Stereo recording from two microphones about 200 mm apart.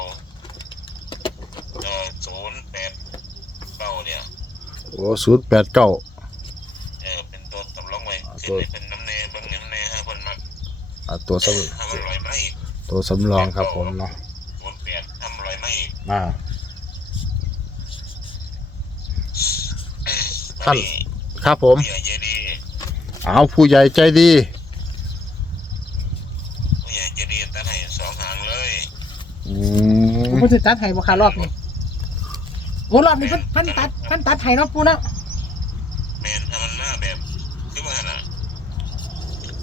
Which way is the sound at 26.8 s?
50° left (ahead or behind).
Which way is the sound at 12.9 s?
Centre (ahead or behind).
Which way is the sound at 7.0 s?
50° left (ahead or behind).